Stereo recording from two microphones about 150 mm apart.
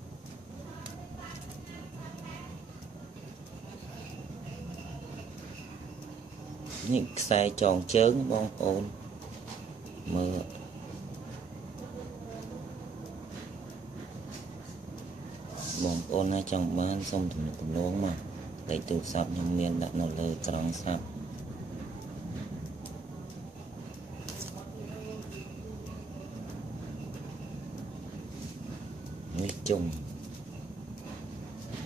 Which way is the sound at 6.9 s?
45° left (ahead or behind).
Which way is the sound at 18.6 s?
50° left (ahead or behind).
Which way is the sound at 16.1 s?
45° left (ahead or behind).